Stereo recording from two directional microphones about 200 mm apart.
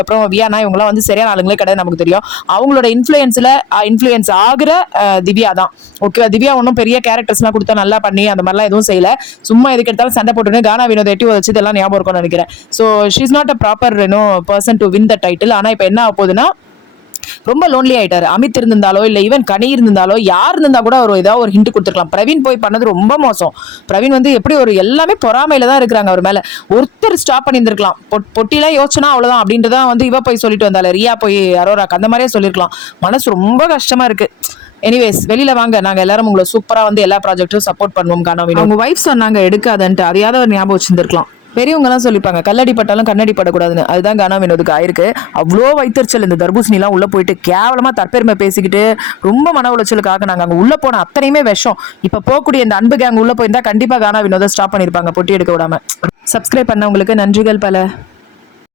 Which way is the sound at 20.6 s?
20° left (ahead or behind).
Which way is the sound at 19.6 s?
30° left (ahead or behind).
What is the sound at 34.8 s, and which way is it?
Speech, 30° left (ahead or behind).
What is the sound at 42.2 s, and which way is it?
Speech, 35° left (ahead or behind).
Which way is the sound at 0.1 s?
30° left (ahead or behind).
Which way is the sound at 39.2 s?
30° left (ahead or behind).